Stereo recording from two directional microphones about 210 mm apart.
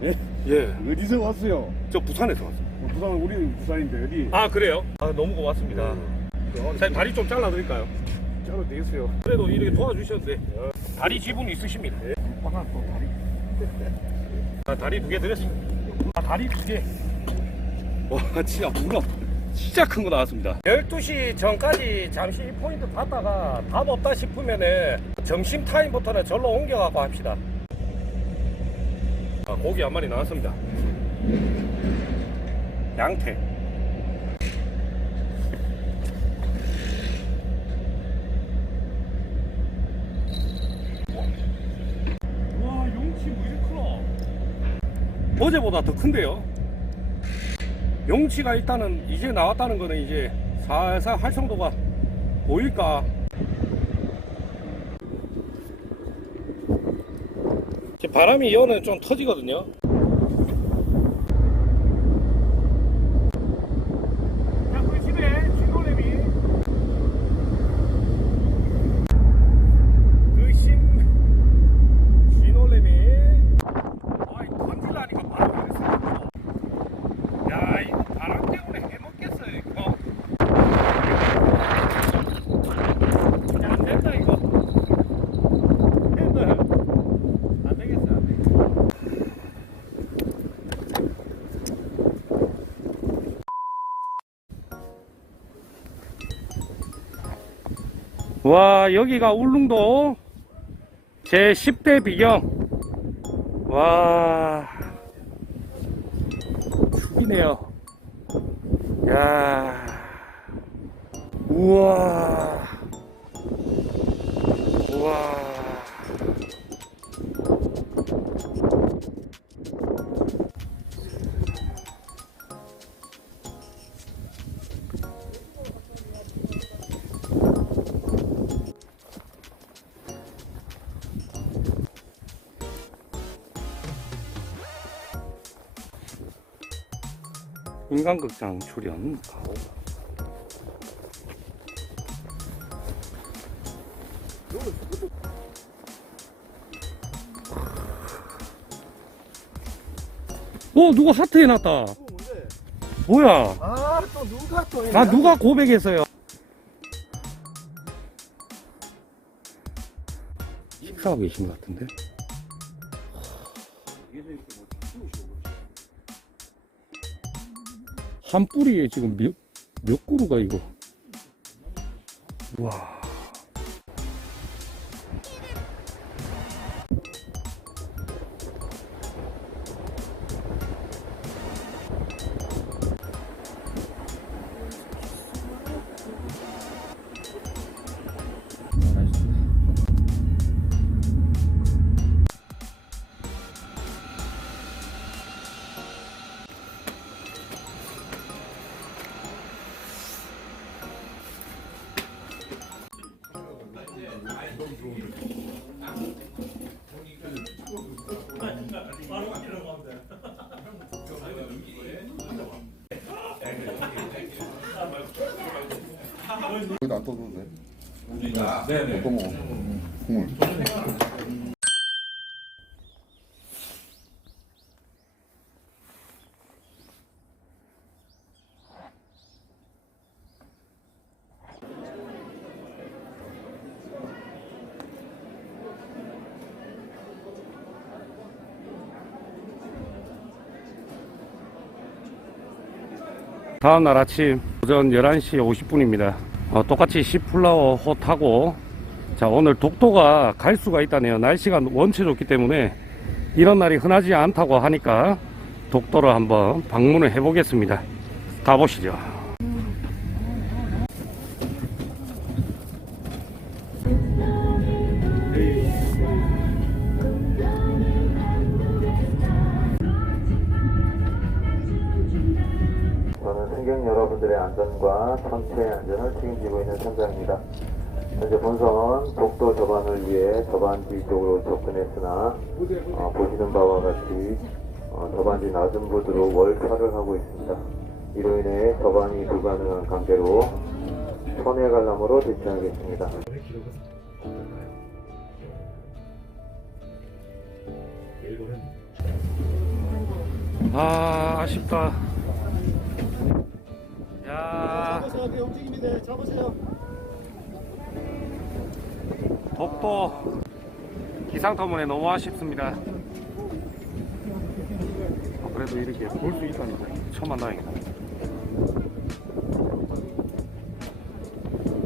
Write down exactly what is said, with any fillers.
예? 예. 어디서 왔어요? 저 부산에서 왔습니다. 어, 부산, 우리는 부산인데 어디? 아 그래요? 아 너무 고맙습니다. 네. 사장님 다리 좀 잘라드릴까요? 잘라도 되겠어요. 그래도 이렇게 도와주셨는데 네. 다리 지분 있으십니다. 네. 빵아 또 다리. 아 다리 두 개 드렸습니다. 아 다리 두 개. 와 진짜 문어 진짜 큰 거 나왔습니다. 열두 시 전까지 잠시 포인트 봤다가 답 없다 싶으면은 점심 타임부터는 절로 옮겨가고 합시다. 아, 고기 한 마리 나왔습니다. 양태. 와 용치 뭐 이렇게 크나? 어제보다 더 큰데요? 용치가 일단은 이제 나왔다는 거는 이제 살살 활성도가 보일까? 바람이 이어는 좀 터지거든요. 자, 그 집에 진도래미 그신 진도래미 아이 던질라니까 바람이 이랬어. 야 이거 바람 때문에 해먹겠어요 이거. 야 안된다 이거. 와 여기가 울릉도 제십 대 비경. 와 죽이네요. 야 우와 우와 인간극장 출연 가오. 어 누가 하트해놨다. 어, 뭔데? 뭐야? 아 또 누가 또 나 누가 고백했어요. 식사하고 계신 것 같은데. 한 뿌리에 지금 몇, 몇 그루가 이거. 우와. 여기다 안 떠도 돼? 우리가 네네 어떤 거? 국물 다음날 아침 오전 열한 시 오십 분입니다. 어, 똑같이 시플라워 호 타고, 자, 오늘 독도가 갈 수가 있다네요. 날씨가 원체 좋기 때문에 이런 날이 흔하지 않다고 하니까 독도를 한번 방문을 해 보겠습니다. 가보시죠. 승객 여러분들의 안전과 전체의 안전을 책임지고 있는 선장입니다. 현재 본선 독도 접안을 위해 접안 뒤쪽으로 접근했으나 어, 보시는 바와 같이 어, 접안 뒤 낮은 부두로 월차를 하고 있습니다. 이로 인해 접안이 불가능한 관계로 선해 관람으로 대체하겠습니다. 아, 아쉽다. 야, 잡으세요. 움직임이 돼. 잡으세요. 독도 기상 때문에 너무 아쉽습니다. 어, 그래도 이렇게 볼 수 있다니까 천만 다행이다.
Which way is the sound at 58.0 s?
40° left (ahead or behind).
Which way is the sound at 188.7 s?
Centre (ahead or behind).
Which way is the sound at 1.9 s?
5° left (ahead or behind).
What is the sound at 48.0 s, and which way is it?
Speech, 10° left (ahead or behind).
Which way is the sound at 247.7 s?
Centre (ahead or behind).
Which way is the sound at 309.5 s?
Centre (ahead or behind).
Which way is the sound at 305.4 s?
35° right (ahead or behind).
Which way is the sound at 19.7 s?
Centre (ahead or behind).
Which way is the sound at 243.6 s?
5° right (ahead or behind).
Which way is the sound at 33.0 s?
5° left (ahead or behind).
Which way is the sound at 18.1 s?
Centre (ahead or behind).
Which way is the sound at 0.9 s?
20° right (ahead or behind).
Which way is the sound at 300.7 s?
Centre (ahead or behind).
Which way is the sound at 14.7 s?
5° left (ahead or behind).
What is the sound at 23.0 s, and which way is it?
Speech, 10° left (ahead or behind).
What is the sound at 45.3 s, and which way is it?
Speech, 10° left (ahead or behind).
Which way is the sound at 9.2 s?
5° left (ahead or behind).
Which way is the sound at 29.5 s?
5° left (ahead or behind).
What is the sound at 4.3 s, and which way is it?
Speech, 5° left (ahead or behind).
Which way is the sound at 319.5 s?
Centre (ahead or behind).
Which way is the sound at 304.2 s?
Centre (ahead or behind).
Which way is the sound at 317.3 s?
Centre (ahead or behind).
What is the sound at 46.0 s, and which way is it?
Speech, 10° left (ahead or behind).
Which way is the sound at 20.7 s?
10° left (ahead or behind).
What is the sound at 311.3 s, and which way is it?
Speech, 5° right (ahead or behind).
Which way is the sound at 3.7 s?
15° right (ahead or behind).